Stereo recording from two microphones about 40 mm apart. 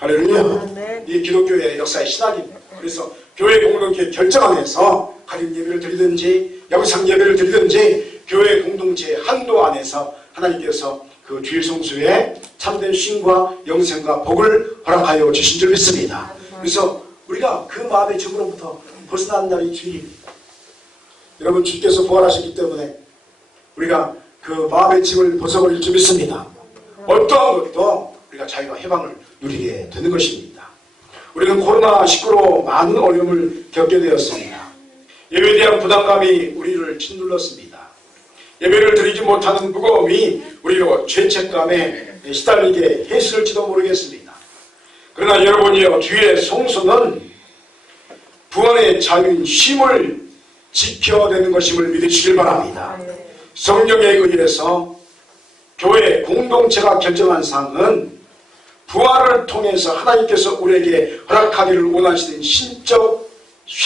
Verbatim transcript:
할렐루야. 네. 이 기독교의 역사의 시작입니다. 그래서 교회 공동체 결정 안에서 가림 예배를 드리든지 영상 예배를 드리든지 교회 공동체 한도 안에서 하나님께서 그 주일 성수에 참된 쉼과 영생과 복을 허락하여 주신 줄 믿습니다. 그래서 우리가 그 마음의 죽음으로부터 벗어난 날이 주일. 여러분 주께서 부활하셨기 때문에 우리가 그 마음의 짐을 벗어버릴 줄 믿습니다. 어떠한 것도 우리가 자유와 해방을 누리게 되는 것입니다. 우리는 코로나 십구로 많은 어려움을 겪게 되었습니다. 예배에 대한 부담감이 우리를 짓눌렀습니다. 예배를 드리지 못하는 무거움이 우리로 죄책감에 시달리게 했을지도 모르겠습니다. 그러나 여러분이요, 주의 성수는 부활의 자유인 쉼을 지켜내는 것임을 믿으시길 바랍니다. 성령에 의해서 교회 공동체가 결정한 사항은 부활을 통해서 하나님께서 우리에게 허락하기를 원하시는 신적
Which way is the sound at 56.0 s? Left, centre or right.
Centre.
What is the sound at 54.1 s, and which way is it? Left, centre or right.
A man's voice, centre.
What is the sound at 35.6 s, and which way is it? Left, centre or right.
A man's voice, centre.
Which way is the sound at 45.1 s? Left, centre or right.
Centre.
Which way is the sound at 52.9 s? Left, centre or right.
Centre.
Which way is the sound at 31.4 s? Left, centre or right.
Centre.